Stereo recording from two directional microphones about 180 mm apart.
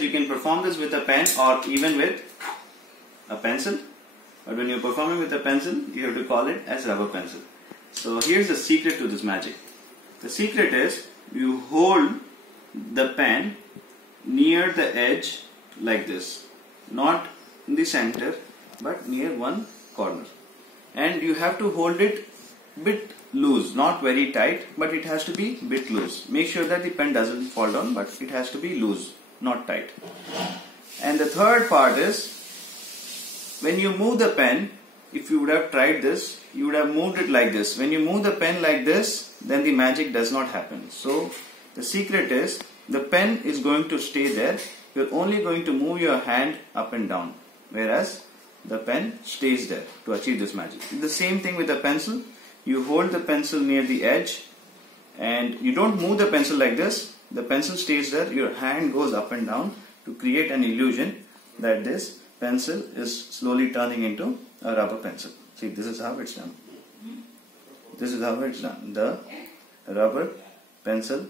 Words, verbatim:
You can perform this with a pen or even with a pencil. But when you're performing with a pencil, you have to call it as rubber pencil. So here's the secret to this magic. The secret is you hold the pen near the edge like this. Not in the center, but near one corner. And you have to hold it bit loose, not very tight, but it has to be bit loose. Make sure that the pen doesn't fall down, but it has to be loose, not tight. And the third part is, when you move the pen, if you would have tried this, you would have moved it like this. When you move the pen like this, then the magic does not happen. So the secret is, the pen is going to stay there. You're only going to move your hand up and down, whereas the pen stays there to achieve this magic. The same thing with the pencil. You hold the pencil near the edge and you don't move the pencil like this. The pencil stays there. Your hand goes up and down to create an illusion that this pencil is slowly turning into a rubber pencil. See, this is how it's done. This is how it's done. The rubber pencil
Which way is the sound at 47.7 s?
15° right (ahead or behind).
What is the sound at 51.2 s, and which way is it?
Speech, 15° right (ahead or behind).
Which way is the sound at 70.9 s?
15° right (ahead or behind).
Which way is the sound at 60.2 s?
15° right (ahead or behind).